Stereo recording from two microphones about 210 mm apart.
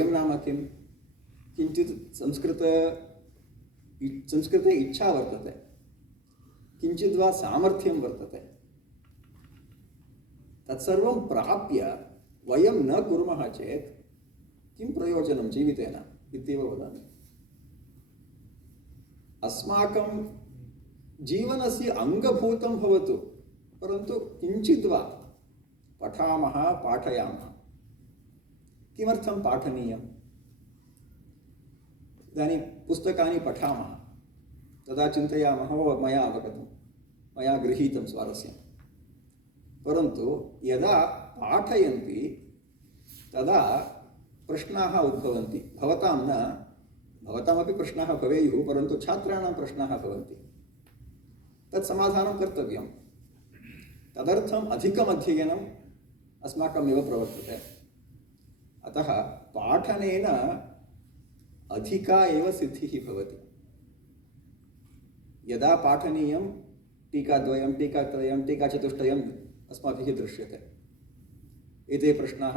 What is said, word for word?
नाम किं किञ्चित् संस्कृत संस्कृते इच्छा वर्तते, किञ्चित् वा सामर्थ्यं वर्तते, तत्सर्वं प्राप्य वयं न कुर्मः चेत् किं प्रयोजनं जीवितेन इत्येव वदामि। अस्माकं जीवनस्य अङ्गभूतं भवतु, परन्तु किञ्चित् वा पठामः पाठयामः। किमर्थं पाठनीयम्? इदानीं पुस्तकानि पठामः, तदा चिन्तयामः ओ मया अवगतं, मया गृहीतं स्वारस्यं, परन्तु यदा पाठयन्ति तदा प्रश्नाः उद्भवन्ति। भवतां न, भवतामपि प्रश्नाः भवेयुः, परन्तु छात्राणां प्रश्नाः भवन्ति, तत् समाधानं कर्तव्यं। तदर्थम् अधिकम् अध्ययनम् अस्माकमेव प्रवर्तते। अतः पाठनेन अधिका एव सिद्धिः भवति। यदा पाठनीयं टीकाद्वयं टीकात्रयं टीकाचतुष्टयम् अस्माभिः दृश्यते। एते प्रश्नाः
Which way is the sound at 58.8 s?
45° right (ahead or behind).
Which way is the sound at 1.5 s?
45° right (ahead or behind).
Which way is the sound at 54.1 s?
45° right (ahead or behind).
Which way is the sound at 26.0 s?
45° right (ahead or behind).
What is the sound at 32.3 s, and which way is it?
A man's voice, 45° right (ahead or behind).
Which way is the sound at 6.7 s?
45° right (ahead or behind).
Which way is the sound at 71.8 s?
45° right (ahead or behind).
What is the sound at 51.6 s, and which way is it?
A man's voice, 45° right (ahead or behind).